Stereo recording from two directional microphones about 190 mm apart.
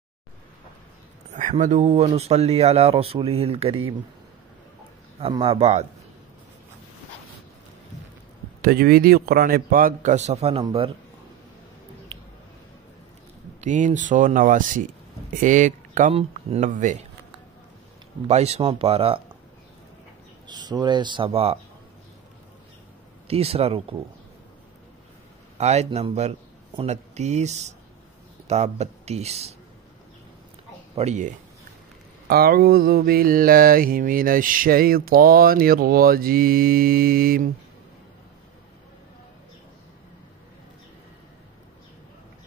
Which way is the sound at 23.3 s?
30° right (ahead or behind).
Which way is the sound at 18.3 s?
35° right (ahead or behind).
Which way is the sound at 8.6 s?
55° right (ahead or behind).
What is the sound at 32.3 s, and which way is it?
Mantra, 55° right (ahead or behind).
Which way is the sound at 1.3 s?
40° right (ahead or behind).